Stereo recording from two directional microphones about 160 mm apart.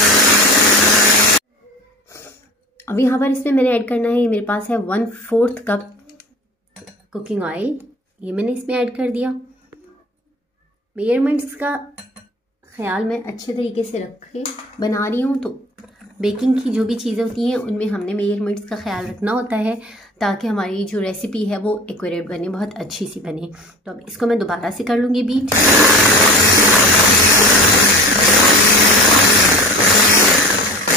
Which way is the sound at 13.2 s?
20° left (ahead or behind).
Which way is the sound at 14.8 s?
20° left (ahead or behind).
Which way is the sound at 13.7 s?
40° left (ahead or behind).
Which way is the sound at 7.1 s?
5° right (ahead or behind).